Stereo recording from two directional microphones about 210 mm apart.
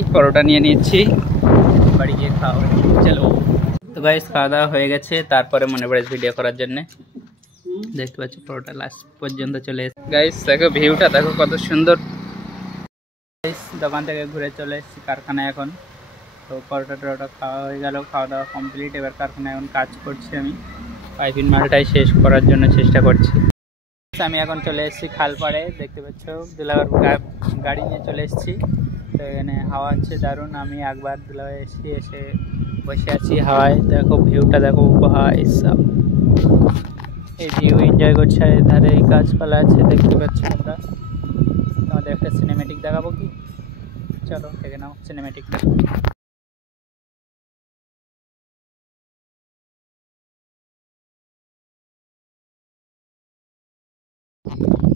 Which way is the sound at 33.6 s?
Centre (ahead or behind).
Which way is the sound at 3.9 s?
10° left (ahead or behind).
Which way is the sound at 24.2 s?
15° right (ahead or behind).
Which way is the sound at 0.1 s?
Centre (ahead or behind).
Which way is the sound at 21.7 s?
Centre (ahead or behind).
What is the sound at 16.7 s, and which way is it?
Speech, 10° right (ahead or behind).